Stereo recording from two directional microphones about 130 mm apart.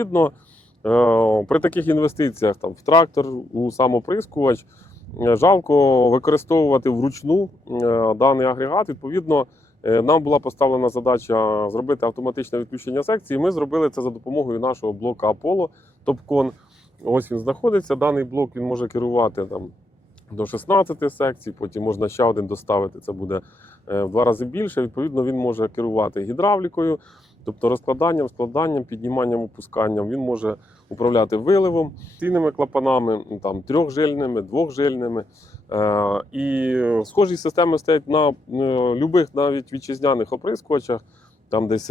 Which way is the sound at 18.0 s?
15° right (ahead or behind).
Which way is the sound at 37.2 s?
30° left (ahead or behind).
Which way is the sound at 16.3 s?
5° right (ahead or behind).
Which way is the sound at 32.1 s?
15° right (ahead or behind).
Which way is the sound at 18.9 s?
20° left (ahead or behind).